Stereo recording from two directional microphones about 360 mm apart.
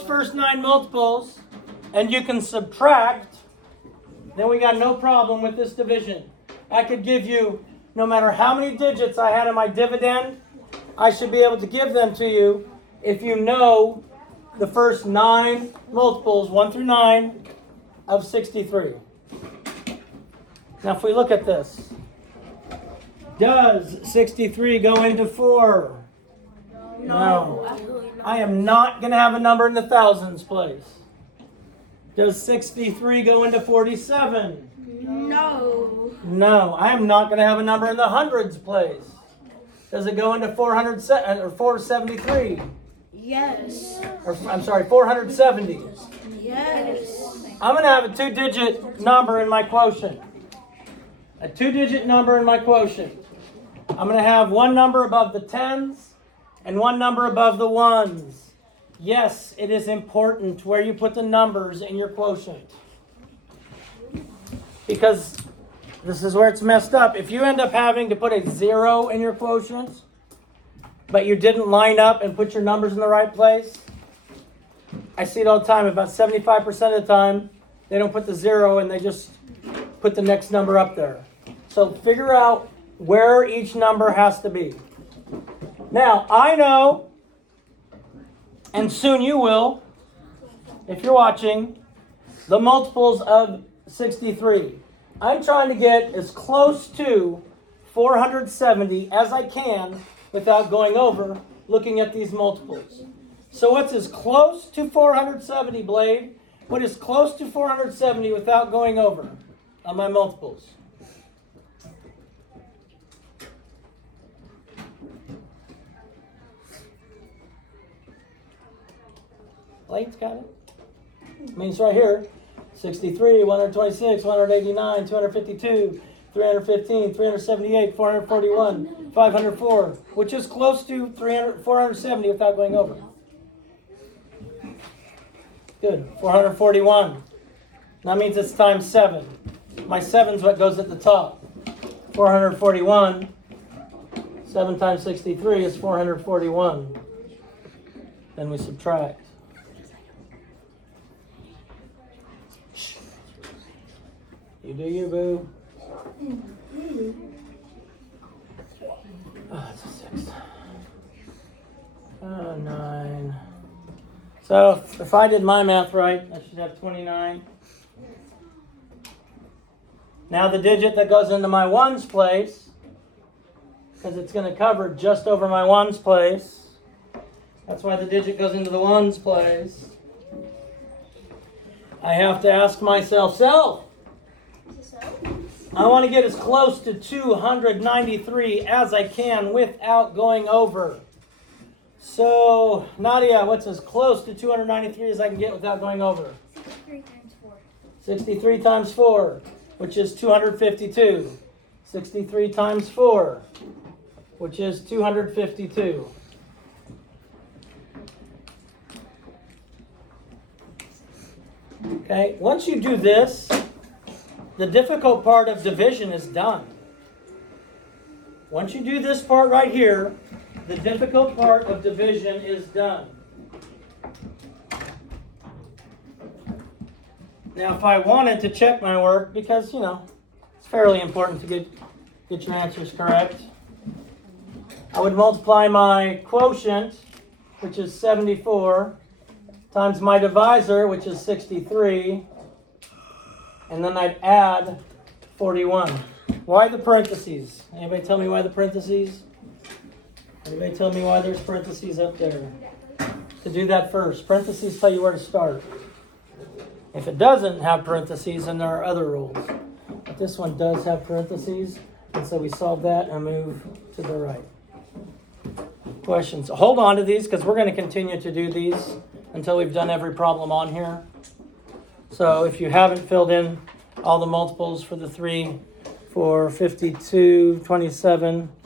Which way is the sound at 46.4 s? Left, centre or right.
Left.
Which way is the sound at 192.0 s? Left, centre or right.
Centre.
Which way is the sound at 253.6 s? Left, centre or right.
Centre.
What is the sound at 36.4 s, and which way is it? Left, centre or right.
A man's voice, right.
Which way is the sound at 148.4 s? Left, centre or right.
Centre.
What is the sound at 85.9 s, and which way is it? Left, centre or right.
A man's voice, centre.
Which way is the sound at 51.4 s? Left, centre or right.
Left.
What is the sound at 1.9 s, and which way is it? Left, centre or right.
Speech, centre.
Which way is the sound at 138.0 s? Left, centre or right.
Centre.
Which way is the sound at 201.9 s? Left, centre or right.
Centre.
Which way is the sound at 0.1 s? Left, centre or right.
Centre.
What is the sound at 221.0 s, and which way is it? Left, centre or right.
Speech, left.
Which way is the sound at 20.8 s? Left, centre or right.
Centre.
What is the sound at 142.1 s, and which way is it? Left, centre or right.
Speech, centre.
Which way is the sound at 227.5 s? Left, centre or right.
Left.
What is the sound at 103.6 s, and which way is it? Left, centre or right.
Speech, centre.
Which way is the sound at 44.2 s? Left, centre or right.
Centre.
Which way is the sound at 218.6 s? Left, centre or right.
Centre.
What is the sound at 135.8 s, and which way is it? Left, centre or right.
A man's voice, centre.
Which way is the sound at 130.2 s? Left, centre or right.
Centre.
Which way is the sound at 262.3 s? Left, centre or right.
Centre.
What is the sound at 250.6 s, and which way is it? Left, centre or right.
Speech, left.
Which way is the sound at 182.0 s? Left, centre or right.
Centre.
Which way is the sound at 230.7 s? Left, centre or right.
Centre.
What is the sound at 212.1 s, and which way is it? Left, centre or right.
Speech, centre.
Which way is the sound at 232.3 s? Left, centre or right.
Centre.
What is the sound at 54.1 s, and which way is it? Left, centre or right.
A man's voice, centre.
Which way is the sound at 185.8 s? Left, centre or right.
Centre.